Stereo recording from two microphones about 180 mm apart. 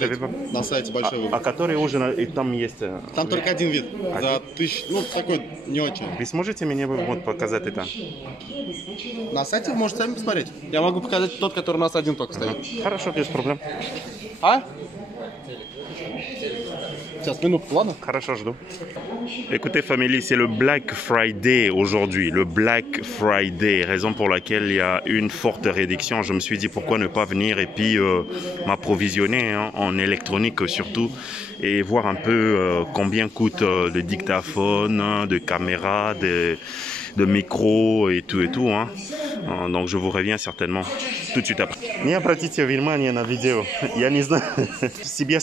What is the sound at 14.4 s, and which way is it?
A man's voice, 30° left (ahead or behind).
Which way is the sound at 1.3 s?
10° right (ahead or behind).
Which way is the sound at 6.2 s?
5° left (ahead or behind).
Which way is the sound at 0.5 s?
50° left (ahead or behind).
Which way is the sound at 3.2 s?
55° left (ahead or behind).